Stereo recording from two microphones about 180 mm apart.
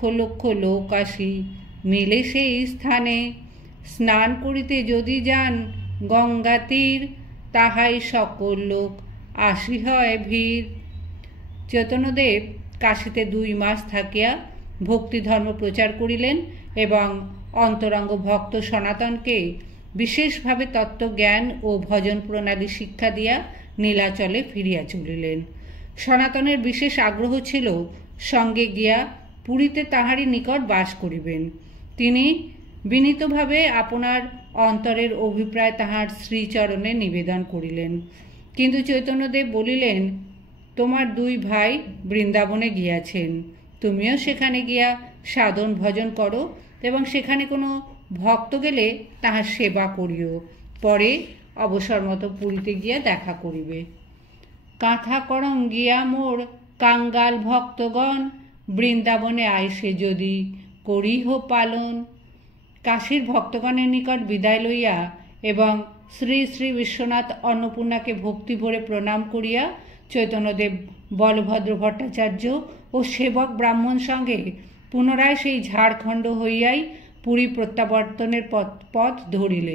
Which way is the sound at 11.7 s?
50° right (ahead or behind).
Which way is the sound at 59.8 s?
40° right (ahead or behind).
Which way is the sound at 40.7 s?
50° right (ahead or behind).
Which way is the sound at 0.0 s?
50° right (ahead or behind).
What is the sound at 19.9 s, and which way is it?
A woman's voice, 50° right (ahead or behind).